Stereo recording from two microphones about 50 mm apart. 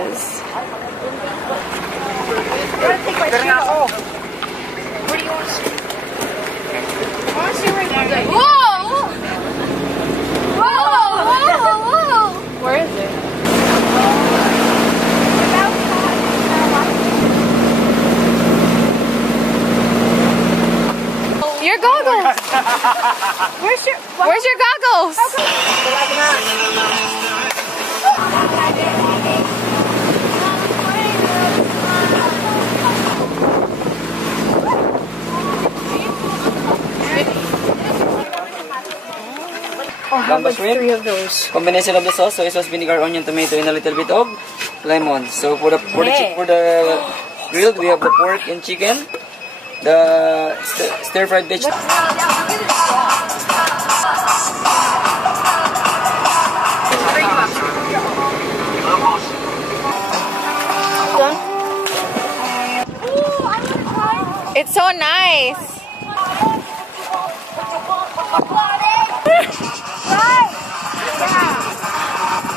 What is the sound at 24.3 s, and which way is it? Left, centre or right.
Speech, centre.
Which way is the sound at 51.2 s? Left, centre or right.
Centre.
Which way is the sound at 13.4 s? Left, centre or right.
Centre.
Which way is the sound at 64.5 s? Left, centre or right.
Centre.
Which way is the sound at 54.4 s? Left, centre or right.
Centre.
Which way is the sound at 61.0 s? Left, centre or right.
Right.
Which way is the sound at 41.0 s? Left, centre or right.
Centre.